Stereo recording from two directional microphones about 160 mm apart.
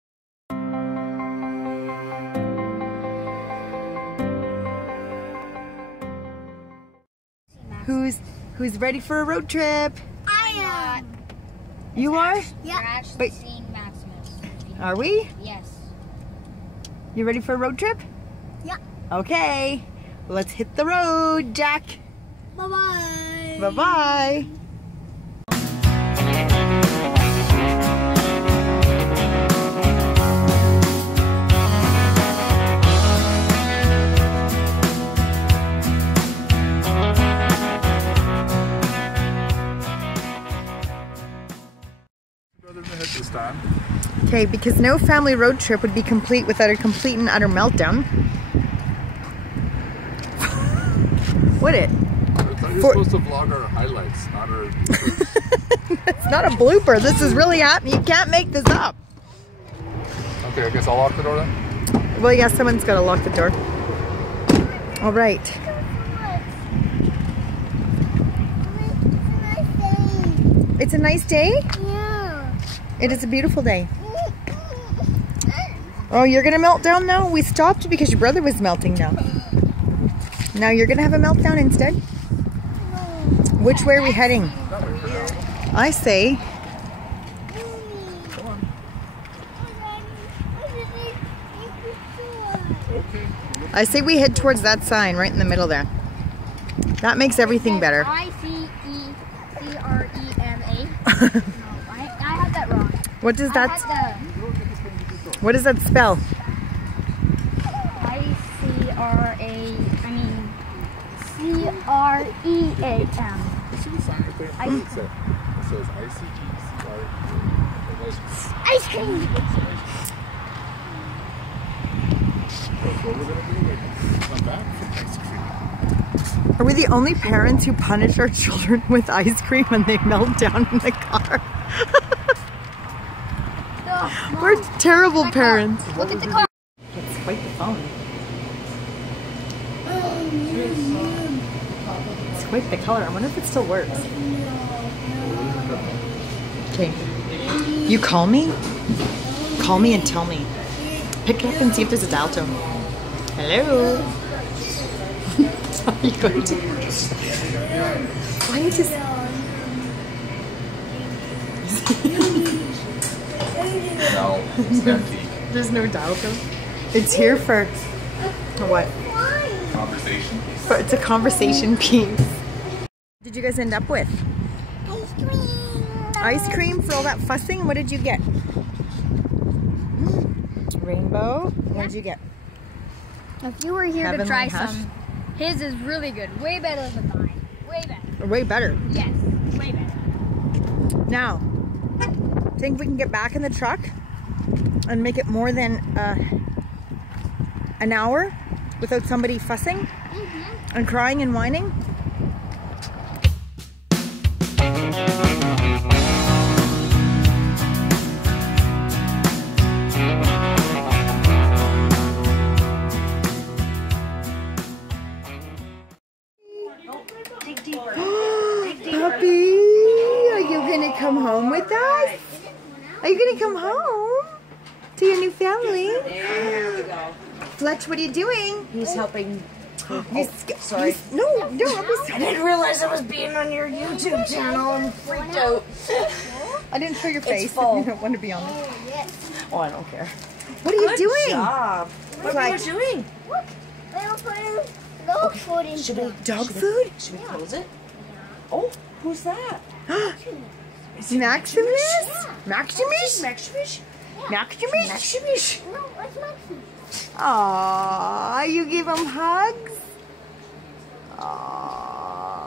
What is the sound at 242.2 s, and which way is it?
A woman's voice, 5° left (ahead or behind).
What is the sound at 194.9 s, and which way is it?
Speech, 15° right (ahead or behind).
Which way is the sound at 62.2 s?
5° right (ahead or behind).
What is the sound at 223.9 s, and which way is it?
Dog, 10° right (ahead or behind).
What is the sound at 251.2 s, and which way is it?
Speech, 10° right (ahead or behind).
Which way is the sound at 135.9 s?
15° right (ahead or behind).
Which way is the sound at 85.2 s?
Centre (ahead or behind).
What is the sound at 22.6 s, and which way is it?
Speech, 35° left (ahead or behind).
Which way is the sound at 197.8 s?
15° right (ahead or behind).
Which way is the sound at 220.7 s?
25° right (ahead or behind).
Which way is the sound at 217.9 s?
10° right (ahead or behind).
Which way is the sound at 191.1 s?
5° right (ahead or behind).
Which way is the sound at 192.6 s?
10° right (ahead or behind).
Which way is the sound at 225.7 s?
5° left (ahead or behind).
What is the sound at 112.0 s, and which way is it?
Child singing, 30° right (ahead or behind).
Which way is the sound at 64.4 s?
15° right (ahead or behind).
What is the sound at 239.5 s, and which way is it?
Speech, 35° left (ahead or behind).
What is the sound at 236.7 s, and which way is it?
Speech, 15° right (ahead or behind).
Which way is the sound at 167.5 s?
5° right (ahead or behind).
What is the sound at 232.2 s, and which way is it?
Speech, 15° left (ahead or behind).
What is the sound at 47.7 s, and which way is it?
Speech, 10° right (ahead or behind).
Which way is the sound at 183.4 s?
25° right (ahead or behind).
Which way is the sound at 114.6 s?
5° right (ahead or behind).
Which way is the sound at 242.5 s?
20° left (ahead or behind).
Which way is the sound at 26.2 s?
Centre (ahead or behind).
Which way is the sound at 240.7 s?
5° right (ahead or behind).